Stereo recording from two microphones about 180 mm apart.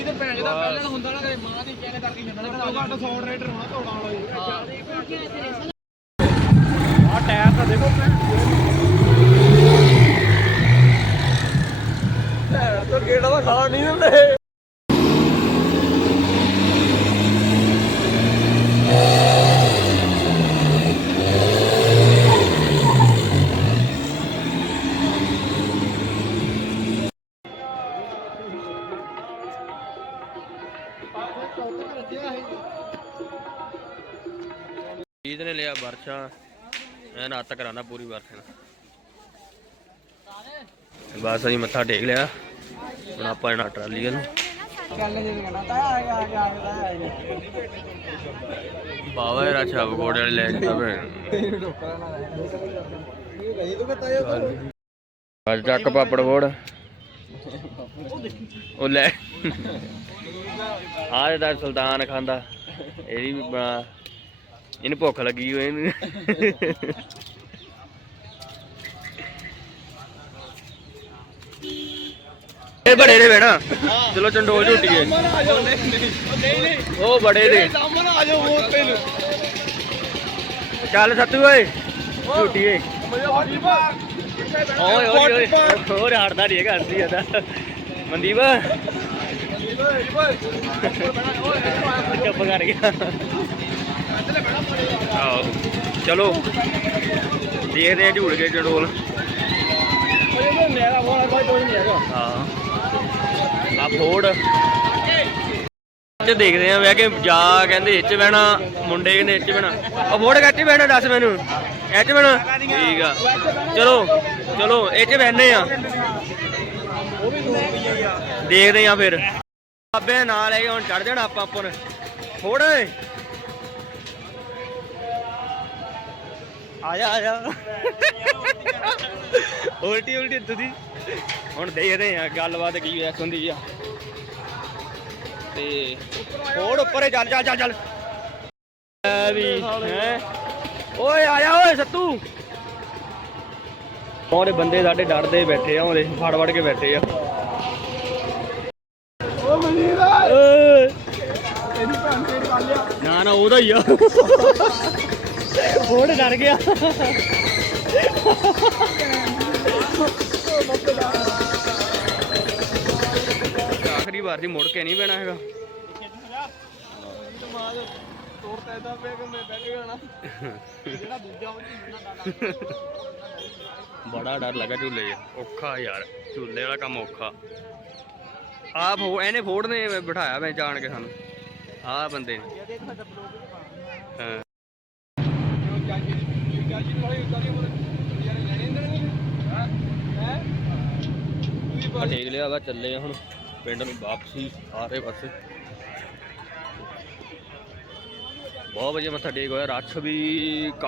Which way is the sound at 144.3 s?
10° left (ahead or behind).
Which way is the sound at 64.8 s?
10° left (ahead or behind).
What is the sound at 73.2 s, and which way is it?
Speech, 10° left (ahead or behind).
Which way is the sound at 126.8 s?
15° left (ahead or behind).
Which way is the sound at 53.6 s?
35° right (ahead or behind).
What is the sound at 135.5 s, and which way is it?
Speech, 25° left (ahead or behind).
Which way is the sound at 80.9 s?
5° left (ahead or behind).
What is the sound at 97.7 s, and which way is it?
Speech, 10° left (ahead or behind).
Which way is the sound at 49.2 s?
5° right (ahead or behind).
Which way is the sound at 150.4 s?
10° left (ahead or behind).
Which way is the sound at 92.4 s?
10° right (ahead or behind).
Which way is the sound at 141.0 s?
10° left (ahead or behind).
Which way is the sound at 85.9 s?
5° left (ahead or behind).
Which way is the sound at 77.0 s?
30° left (ahead or behind).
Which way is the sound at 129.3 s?
20° left (ahead or behind).